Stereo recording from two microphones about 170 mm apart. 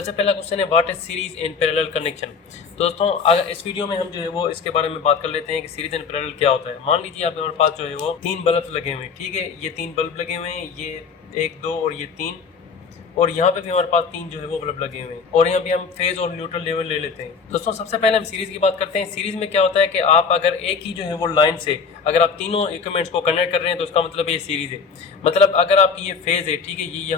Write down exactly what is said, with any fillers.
सबसे पहला क्वेश्चन है what is series and parallel connection. दोस्तों अगर इस वीडियो में हम जो है वो इसके बारे में बात कर लेते हैं कि सीरीज एंड पैरेलल क्या होता है। मान लीजिए आपके हमारे पास जो है वो तीन बल्ब लगे हुए हैं, ठीक है, ये तीन बल्ब लगे हुए हैं, ये एक दो और ये तीन, और यहाँ पे भी हमारे पास तीन जो है वो बल्ब लगे हुए हैं, और यहाँ पे हम फेज और न्यूट्रल लेवल ले लेते हैं। दोस्तों सबसे पहले हम सीरीज की बात करते हैं। सीरीज में क्या होता है कि आप अगर एक ही जो है वो लाइन से अगर आप तीनों इक्विपमेंट्स को कनेक्ट कर रहे हैं तो उसका मतलब ये सीरीज है। मतलब अगर आपकी ये फेज है, ठीक है, ये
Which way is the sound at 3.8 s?
25° left (ahead or behind).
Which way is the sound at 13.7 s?
40° left (ahead or behind).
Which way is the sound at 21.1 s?
25° left (ahead or behind).